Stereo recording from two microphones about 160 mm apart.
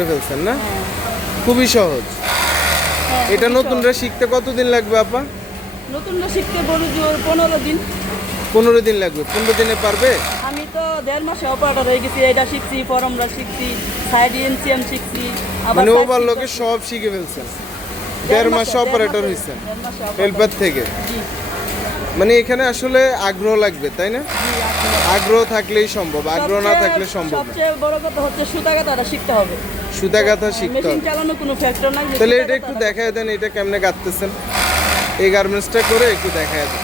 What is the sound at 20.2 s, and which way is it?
Speech, centre (ahead or behind).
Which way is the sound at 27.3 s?
40° left (ahead or behind).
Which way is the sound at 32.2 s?
Centre (ahead or behind).